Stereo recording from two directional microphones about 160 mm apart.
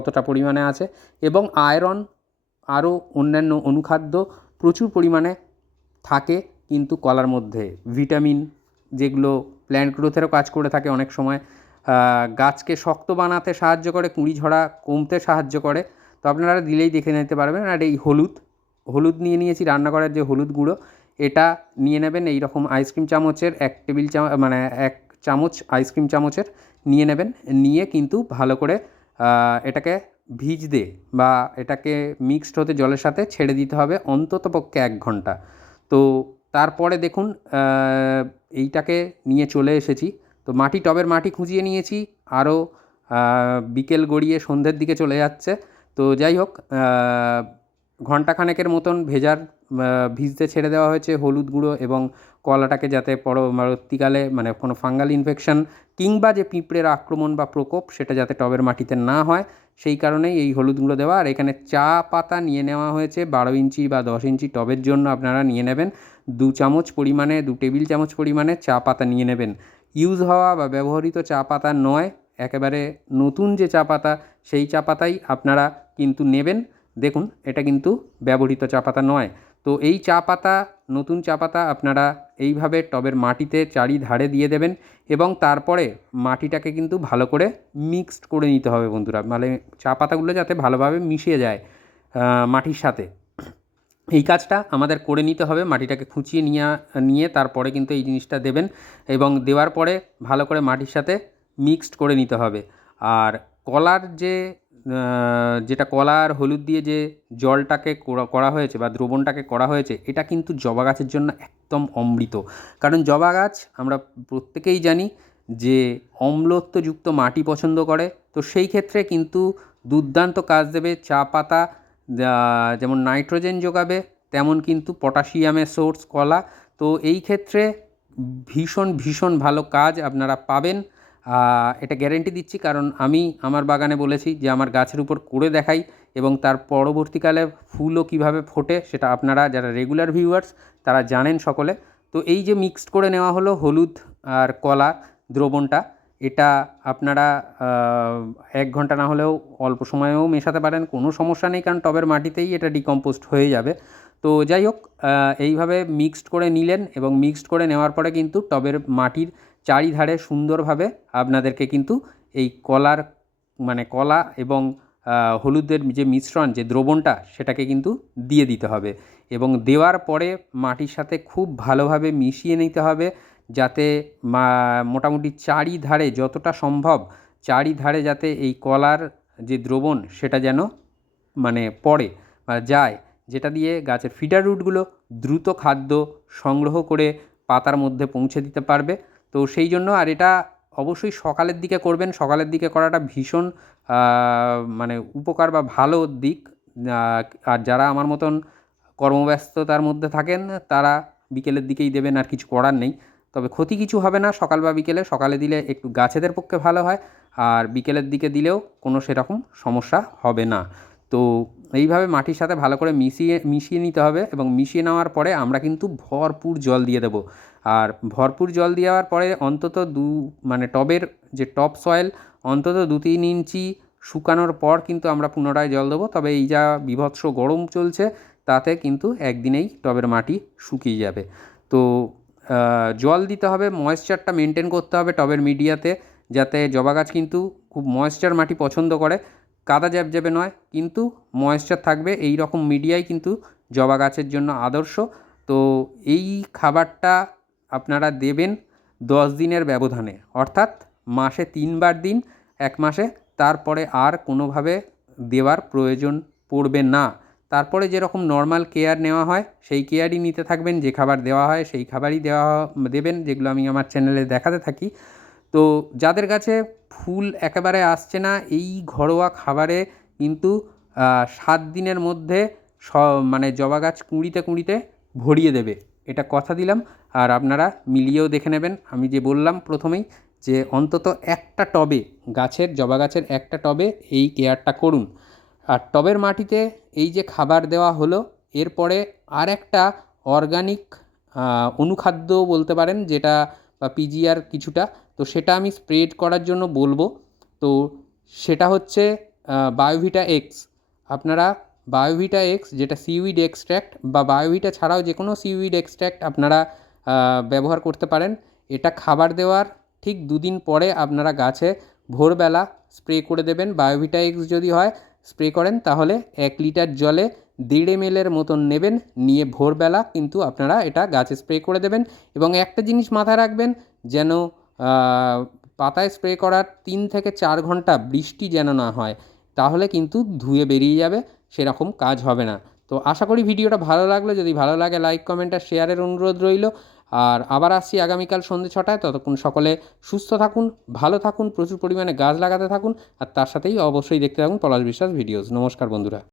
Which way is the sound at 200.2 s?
10° right (ahead or behind).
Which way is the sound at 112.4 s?
10° right (ahead or behind).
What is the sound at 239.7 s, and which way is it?
Speech, 10° left (ahead or behind).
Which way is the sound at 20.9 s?
10° left (ahead or behind).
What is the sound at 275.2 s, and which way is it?
A man's voice, 20° right (ahead or behind).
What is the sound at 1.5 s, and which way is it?
Speech, 20° left (ahead or behind).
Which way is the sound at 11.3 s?
10° right (ahead or behind).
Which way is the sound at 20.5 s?
15° right (ahead or behind).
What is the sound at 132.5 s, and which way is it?
Speech, centre (ahead or behind).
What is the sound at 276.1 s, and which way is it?
Speech, 5° right (ahead or behind).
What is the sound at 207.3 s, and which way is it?
Speech, 10° left (ahead or behind).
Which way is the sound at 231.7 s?
5° left (ahead or behind).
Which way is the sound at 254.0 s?
5° left (ahead or behind).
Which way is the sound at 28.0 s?
10° right (ahead or behind).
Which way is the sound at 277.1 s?
Centre (ahead or behind).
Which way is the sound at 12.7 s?
10° left (ahead or behind).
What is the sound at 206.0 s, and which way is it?
Speech, 10° right (ahead or behind).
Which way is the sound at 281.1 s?
15° left (ahead or behind).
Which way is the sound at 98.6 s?
10° right (ahead or behind).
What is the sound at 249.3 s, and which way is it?
Speech, 10° left (ahead or behind).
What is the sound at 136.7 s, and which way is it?
Speech, centre (ahead or behind).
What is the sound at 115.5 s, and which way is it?
Speech, 10° left (ahead or behind).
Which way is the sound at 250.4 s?
5° right (ahead or behind).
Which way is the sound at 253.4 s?
10° left (ahead or behind).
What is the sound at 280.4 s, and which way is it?
Speech, 15° left (ahead or behind).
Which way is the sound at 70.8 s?
10° left (ahead or behind).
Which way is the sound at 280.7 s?
5° left (ahead or behind).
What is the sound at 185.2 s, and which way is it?
Speech, centre (ahead or behind).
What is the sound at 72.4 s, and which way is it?
Speech, 10° left (ahead or behind).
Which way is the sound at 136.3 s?
10° right (ahead or behind).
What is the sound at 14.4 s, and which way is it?
Speech, 10° left (ahead or behind).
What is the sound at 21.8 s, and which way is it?
Speech, 5° left (ahead or behind).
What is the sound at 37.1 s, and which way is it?
Speech, 5° right (ahead or behind).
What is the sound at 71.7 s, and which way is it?
Speech, 5° right (ahead or behind).